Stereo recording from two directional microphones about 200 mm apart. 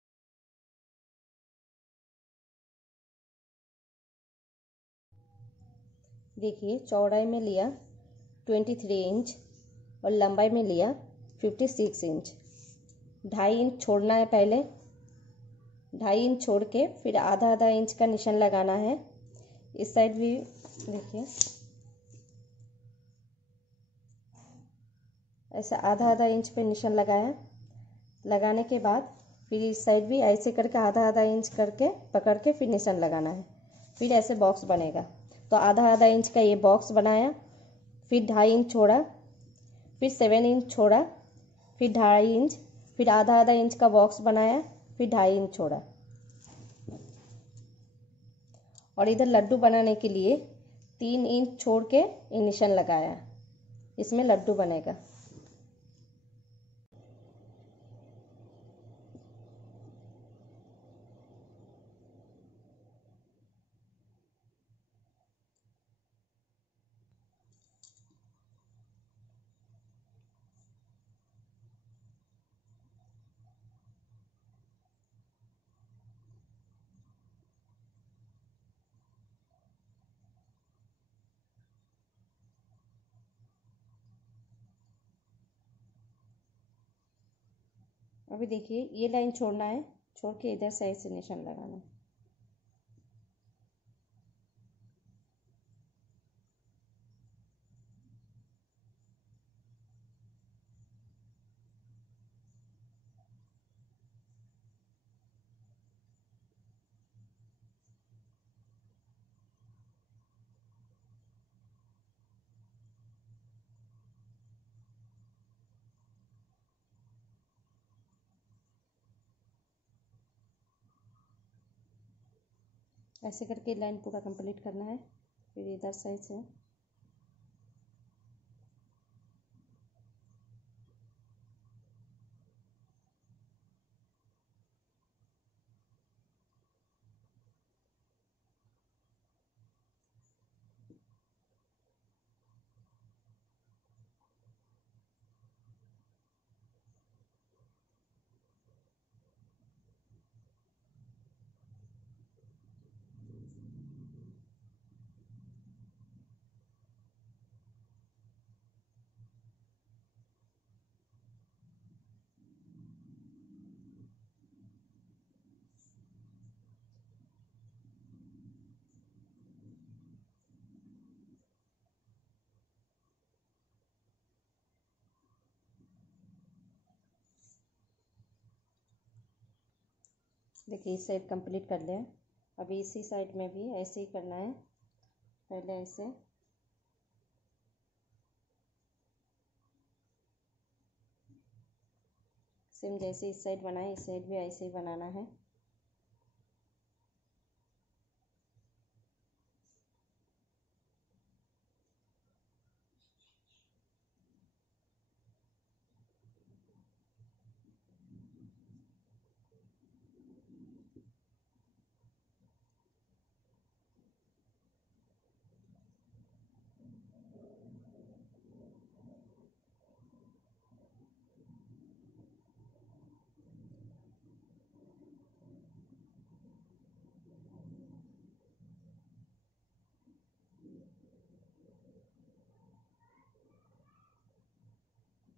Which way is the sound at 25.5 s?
20° left (ahead or behind).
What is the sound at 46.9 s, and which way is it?
Clip-clop, 20° left (ahead or behind).